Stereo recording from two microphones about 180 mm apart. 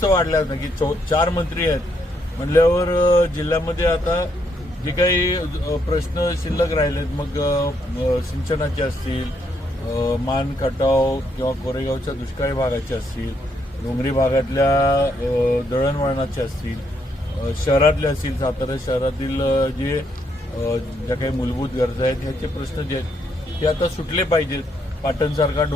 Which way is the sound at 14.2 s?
15° left (ahead or behind).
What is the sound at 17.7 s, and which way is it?
A man's voice, 20° left (ahead or behind).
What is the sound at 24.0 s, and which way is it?
A man's voice, 30° left (ahead or behind).